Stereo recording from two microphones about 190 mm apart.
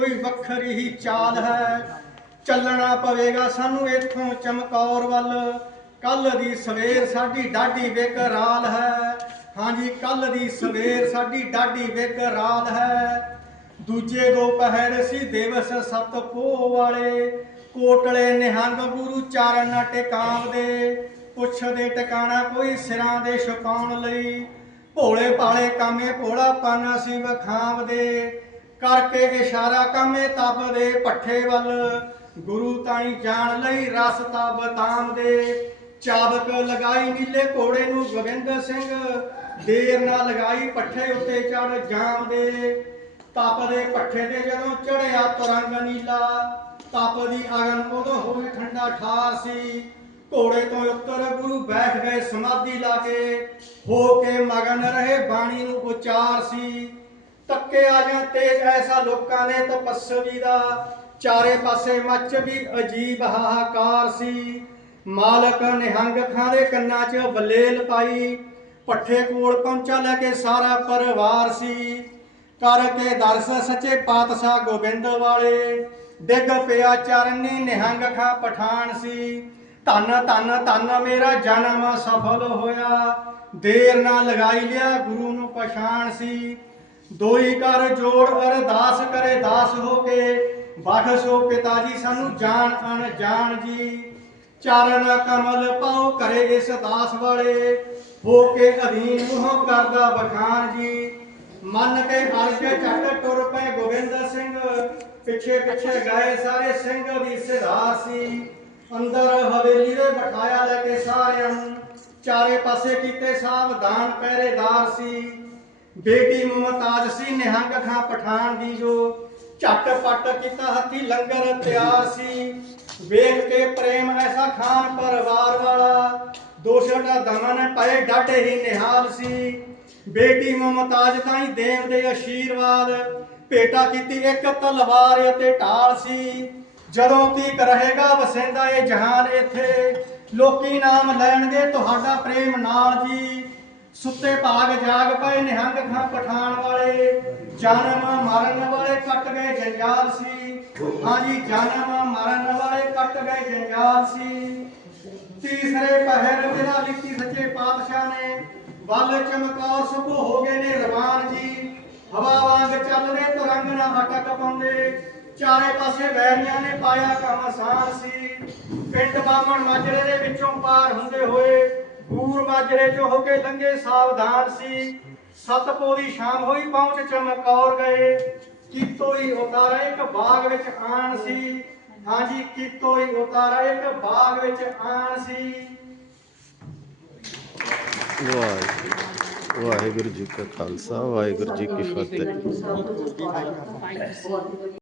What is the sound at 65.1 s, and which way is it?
A man's voice, 50° right (ahead or behind).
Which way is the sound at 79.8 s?
10° right (ahead or behind).